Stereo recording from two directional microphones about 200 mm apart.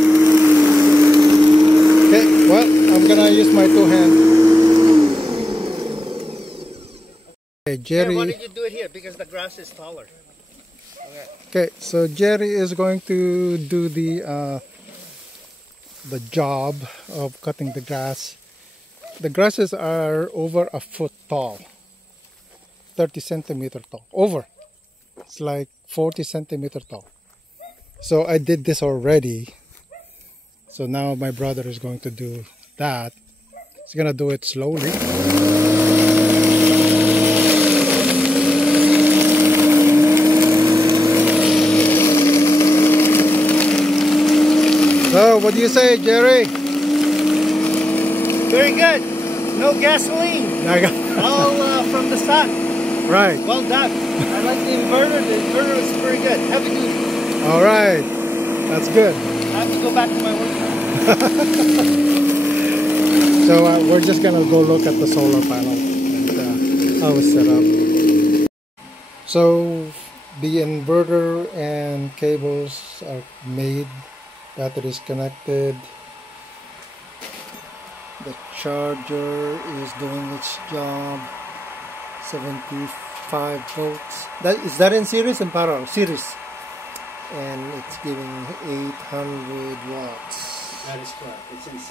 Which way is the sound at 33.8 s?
5° right (ahead or behind).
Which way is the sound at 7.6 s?
Centre (ahead or behind).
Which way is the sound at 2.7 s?
15° left (ahead or behind).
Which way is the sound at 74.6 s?
5° right (ahead or behind).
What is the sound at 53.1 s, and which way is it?
Speech, 10° right (ahead or behind).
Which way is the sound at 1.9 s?
Centre (ahead or behind).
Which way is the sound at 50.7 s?
10° right (ahead or behind).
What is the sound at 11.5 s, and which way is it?
Speech, centre (ahead or behind).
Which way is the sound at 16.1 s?
Centre (ahead or behind).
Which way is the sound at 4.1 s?
10° right (ahead or behind).